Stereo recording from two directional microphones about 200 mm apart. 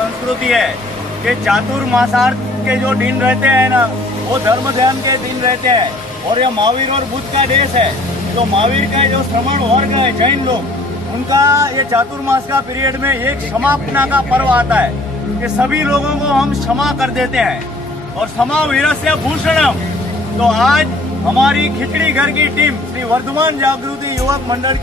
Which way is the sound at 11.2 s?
15° right (ahead or behind).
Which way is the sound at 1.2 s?
Centre (ahead or behind).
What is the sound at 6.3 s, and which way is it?
Speech, 25° right (ahead or behind).